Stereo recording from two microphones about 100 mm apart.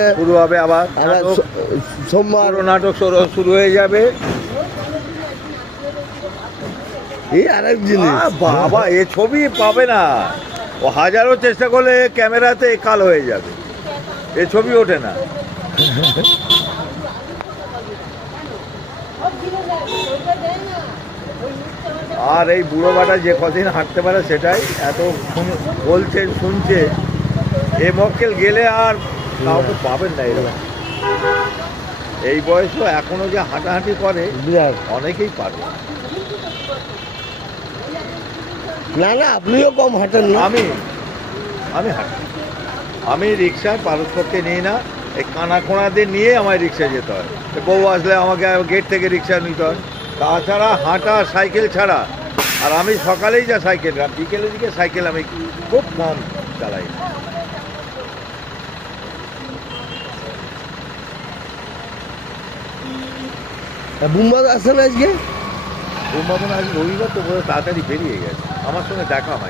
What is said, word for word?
শুরু হবে আবার সোমবার নাটক শুরু হয়ে যাবে। এই আরেক জিনিস বাবা, এ ছবি পাবে না, ও হাজারো চেষ্টা করলে ক্যামেরাতে কালো হয়ে যাবে, এ ছবি ওঠে না। আর এই বুড়ো বাটা যে কদিন হাঁটতে পারে সেটাই, এত বলছে শুনছে, এ মক্কেল গেলে আর কাউকে পাবেন না এরকম। এই বয়সও এখনো যে হাঁটাহাঁটি করে অনেকেই পারবে না। না আপনিও কম হাঁটেন না। আমি আমি হাঁটি, আমি রিক্সায় পারস্পর্কে নিই না, এই কানা খোঁড়াদের নিয়ে আমায় রিক্সায় যেতে হয়। বউ আসলে আমাকে গেট থেকে রিক্সা নিতে হয়, তাছাড়া হাঁটা সাইকেল ছাড়া। আর আমি সকালেই যা সাইকেল, আর বিকেলের দিকে সাইকেল আমি খুব কম চালাই। বুম্বাদ আসে না আজকে? বুম্বাদ আজ রবিবার তো তাড়াতাড়ি বেরিয়ে গেছে, আমার সঙ্গে দেখা হয়।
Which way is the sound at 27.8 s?
20° left (ahead or behind).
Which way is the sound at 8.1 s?
30° left (ahead or behind).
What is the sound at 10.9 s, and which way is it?
A man's voice, centre (ahead or behind).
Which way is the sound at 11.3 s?
15° left (ahead or behind).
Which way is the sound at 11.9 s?
30° left (ahead or behind).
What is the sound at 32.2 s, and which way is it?
Speech, 15° right (ahead or behind).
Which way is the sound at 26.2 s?
30° left (ahead or behind).